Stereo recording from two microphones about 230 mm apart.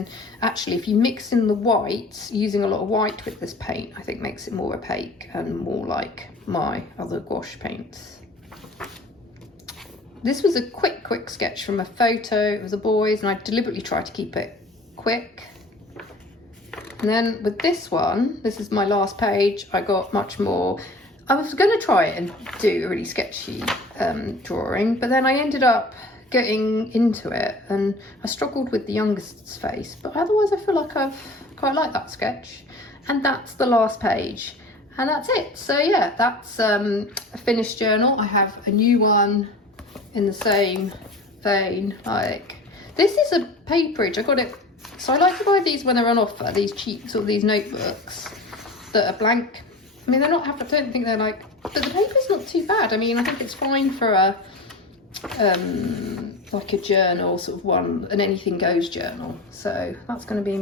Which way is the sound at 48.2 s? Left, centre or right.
Centre.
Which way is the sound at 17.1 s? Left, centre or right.
Centre.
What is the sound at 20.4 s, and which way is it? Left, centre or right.
A woman's voice, centre.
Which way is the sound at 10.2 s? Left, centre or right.
Centre.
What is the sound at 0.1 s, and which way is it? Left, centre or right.
Speech, centre.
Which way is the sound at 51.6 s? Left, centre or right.
Centre.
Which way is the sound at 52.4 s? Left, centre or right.
Left.